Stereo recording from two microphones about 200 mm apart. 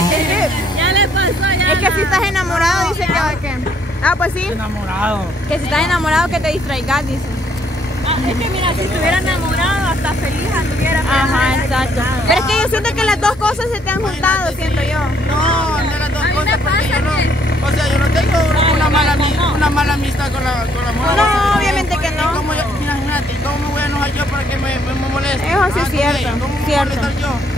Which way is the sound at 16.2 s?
60° left (ahead or behind).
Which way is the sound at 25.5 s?
5° left (ahead or behind).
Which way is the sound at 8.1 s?
25° right (ahead or behind).